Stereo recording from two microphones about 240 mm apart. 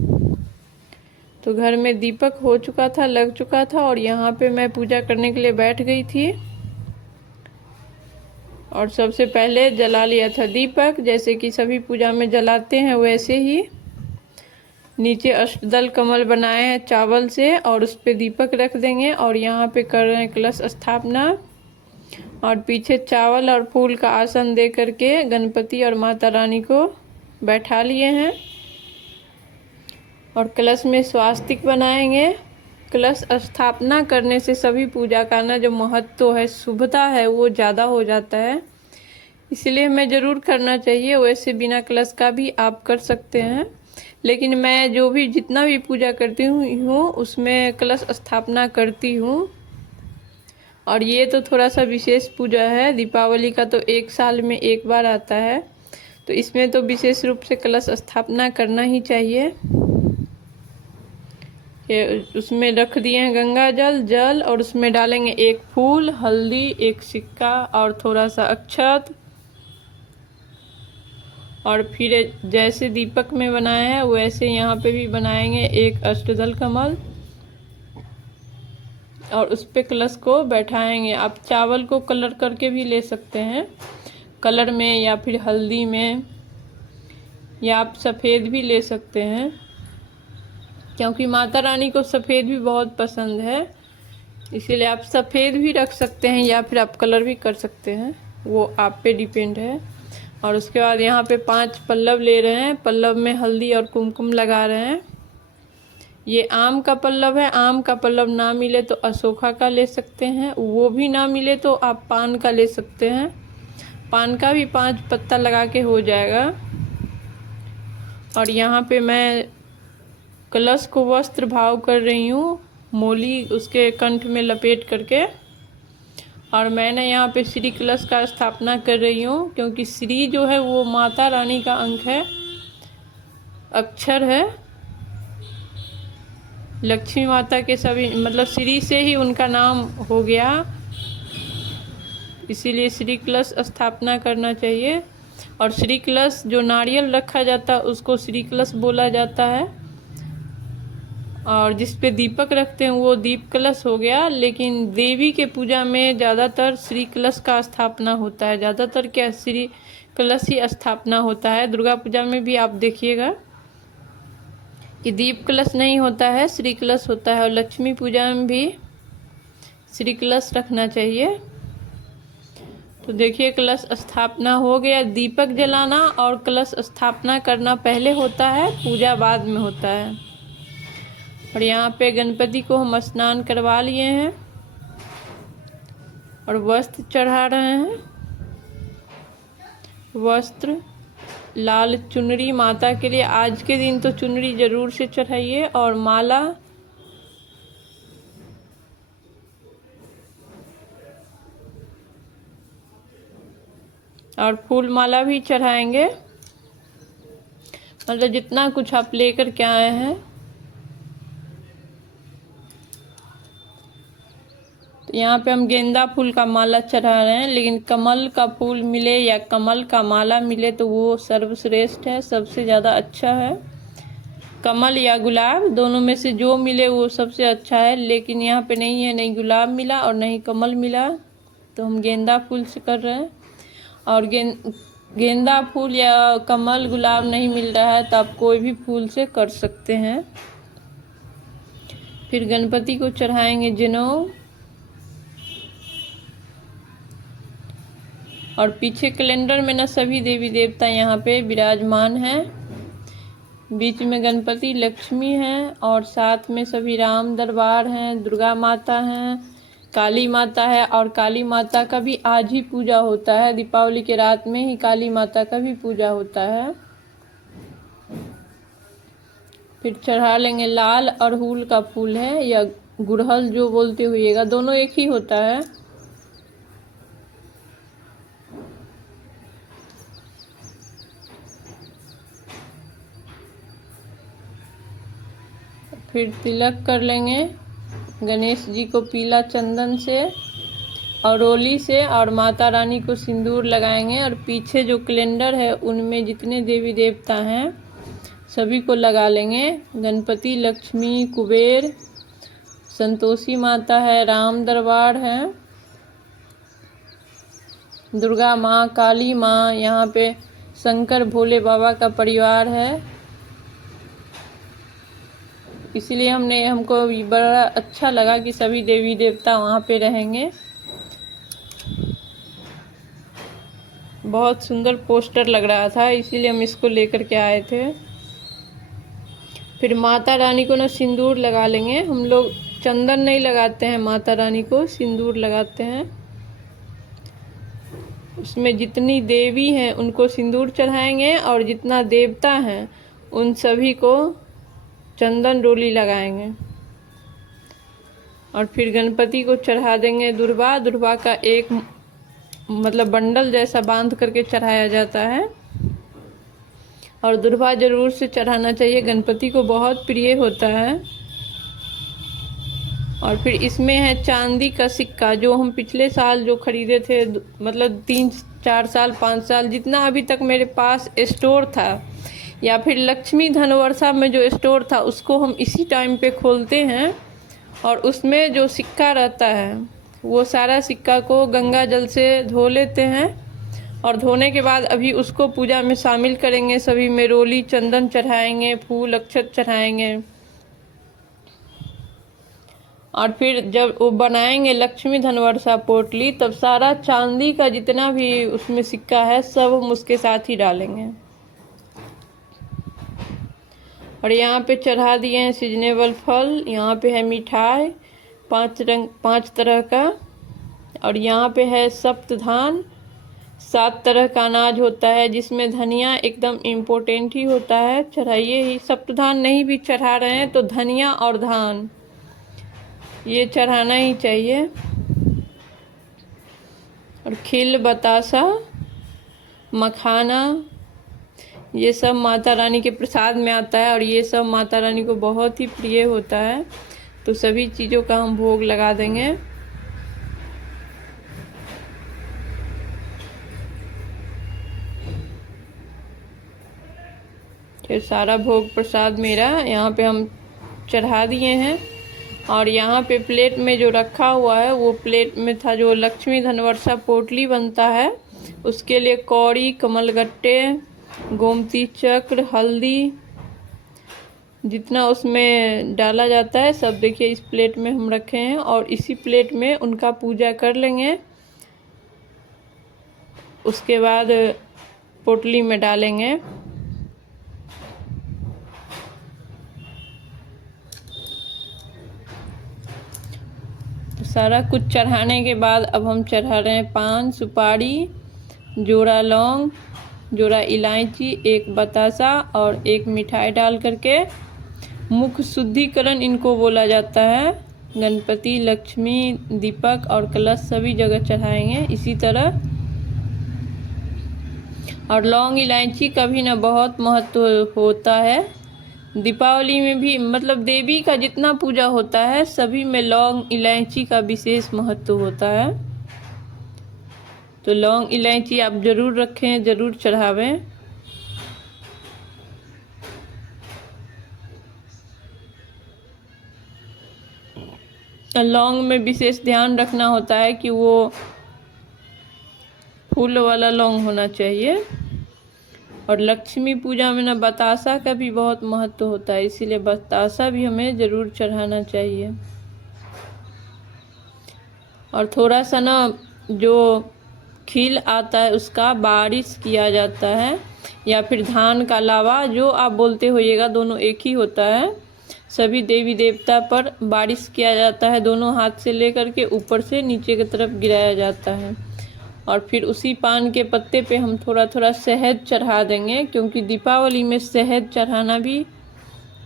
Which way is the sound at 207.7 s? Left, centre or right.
Right.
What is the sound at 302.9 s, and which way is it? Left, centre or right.
Speech, centre.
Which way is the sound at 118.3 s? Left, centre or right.
Right.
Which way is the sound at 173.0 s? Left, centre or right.
Right.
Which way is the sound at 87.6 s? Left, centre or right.
Right.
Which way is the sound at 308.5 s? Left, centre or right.
Centre.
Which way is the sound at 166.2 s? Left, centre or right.
Right.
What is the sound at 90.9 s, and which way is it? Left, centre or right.
A woman's voice, right.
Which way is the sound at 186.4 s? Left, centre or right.
Right.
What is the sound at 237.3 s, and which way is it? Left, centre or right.
Speech, right.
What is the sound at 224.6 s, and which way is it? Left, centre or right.
Speech, right.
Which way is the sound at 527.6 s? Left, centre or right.
Right.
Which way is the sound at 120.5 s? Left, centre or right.
Right.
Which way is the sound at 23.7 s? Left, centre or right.
Right.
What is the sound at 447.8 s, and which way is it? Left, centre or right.
A woman's voice, right.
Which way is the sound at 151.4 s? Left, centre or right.
Right.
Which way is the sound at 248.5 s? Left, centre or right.
Right.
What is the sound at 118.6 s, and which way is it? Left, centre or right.
Speech, right.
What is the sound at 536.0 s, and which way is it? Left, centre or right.
Speech, right.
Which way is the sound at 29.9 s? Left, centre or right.
Right.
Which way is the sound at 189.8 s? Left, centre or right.
Right.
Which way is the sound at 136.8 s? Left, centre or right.
Right.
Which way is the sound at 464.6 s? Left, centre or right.
Right.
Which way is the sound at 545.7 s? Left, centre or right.
Right.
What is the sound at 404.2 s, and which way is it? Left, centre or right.
Speech, right.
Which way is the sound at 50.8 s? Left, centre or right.
Right.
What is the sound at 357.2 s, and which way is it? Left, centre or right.
A woman's voice, right.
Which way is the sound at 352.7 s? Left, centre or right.
Right.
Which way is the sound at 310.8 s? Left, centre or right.
Centre.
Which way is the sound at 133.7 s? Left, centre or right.
Right.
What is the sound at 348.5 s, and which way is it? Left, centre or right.
A woman's voice, right.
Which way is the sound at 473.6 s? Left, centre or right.
Right.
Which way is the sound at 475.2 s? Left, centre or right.
Right.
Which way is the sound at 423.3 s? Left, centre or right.
Right.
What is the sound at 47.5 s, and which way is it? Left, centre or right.
Speech, right.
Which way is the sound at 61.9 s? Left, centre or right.
Right.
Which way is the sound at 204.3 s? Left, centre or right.
Right.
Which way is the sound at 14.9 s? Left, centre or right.
Right.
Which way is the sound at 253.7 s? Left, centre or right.
Right.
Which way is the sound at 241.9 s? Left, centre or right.
Right.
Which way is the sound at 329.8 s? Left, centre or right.
Right.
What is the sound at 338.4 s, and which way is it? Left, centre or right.
Speech, right.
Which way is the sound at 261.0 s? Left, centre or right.
Right.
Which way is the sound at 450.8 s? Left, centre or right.
Right.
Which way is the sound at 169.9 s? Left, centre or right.
Right.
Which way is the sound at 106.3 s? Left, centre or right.
Right.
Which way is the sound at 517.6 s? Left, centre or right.
Right.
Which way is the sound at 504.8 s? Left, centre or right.
Right.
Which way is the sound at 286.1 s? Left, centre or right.
Right.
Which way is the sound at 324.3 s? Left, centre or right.
Right.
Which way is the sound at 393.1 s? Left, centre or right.
Right.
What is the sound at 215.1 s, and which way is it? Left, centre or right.
Speech, right.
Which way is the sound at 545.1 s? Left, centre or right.
Right.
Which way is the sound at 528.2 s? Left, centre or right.
Right.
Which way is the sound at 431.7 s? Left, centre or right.
Right.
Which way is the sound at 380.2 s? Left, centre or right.
Right.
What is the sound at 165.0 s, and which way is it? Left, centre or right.
Speech, right.